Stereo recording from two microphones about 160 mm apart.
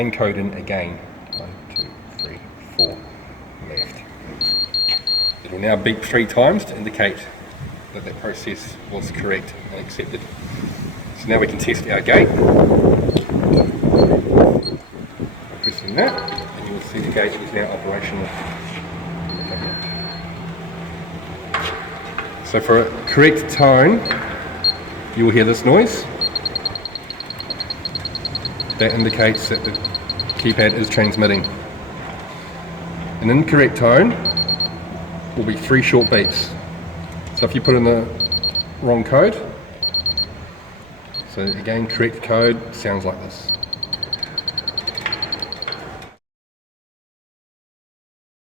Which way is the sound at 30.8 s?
65° left (ahead or behind).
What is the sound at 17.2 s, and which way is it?
Speech, 60° left (ahead or behind).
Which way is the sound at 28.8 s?
75° left (ahead or behind).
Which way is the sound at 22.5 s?
55° left (ahead or behind).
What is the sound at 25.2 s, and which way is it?
Speech, 65° left (ahead or behind).